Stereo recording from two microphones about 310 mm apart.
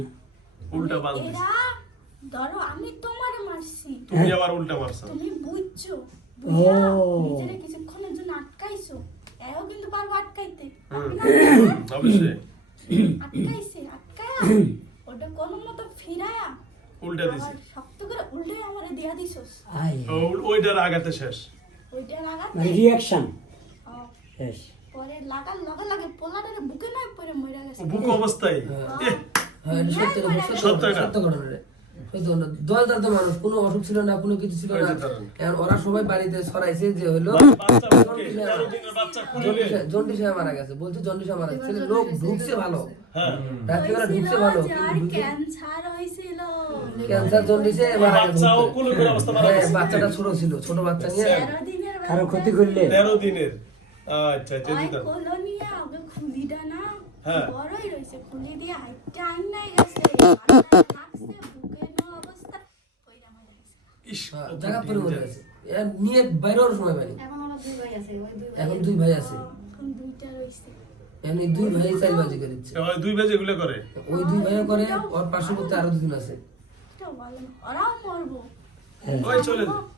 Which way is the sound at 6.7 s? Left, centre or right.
Centre.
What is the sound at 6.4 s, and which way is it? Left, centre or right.
Speech, left.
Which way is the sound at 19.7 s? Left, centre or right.
Left.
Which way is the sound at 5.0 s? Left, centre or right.
Centre.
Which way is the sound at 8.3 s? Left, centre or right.
Centre.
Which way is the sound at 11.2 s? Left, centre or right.
Left.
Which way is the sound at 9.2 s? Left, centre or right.
Centre.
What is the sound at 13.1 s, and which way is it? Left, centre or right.
A child's voice, centre.